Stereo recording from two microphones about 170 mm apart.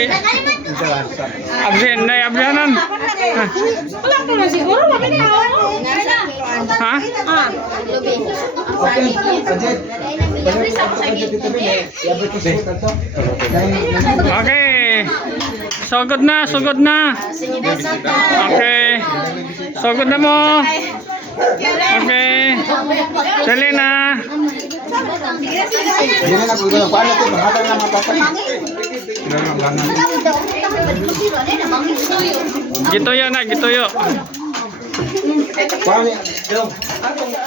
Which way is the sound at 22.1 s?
30° left (ahead or behind).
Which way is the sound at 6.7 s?
Centre (ahead or behind).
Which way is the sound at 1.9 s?
10° left (ahead or behind).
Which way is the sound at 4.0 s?
70° right (ahead or behind).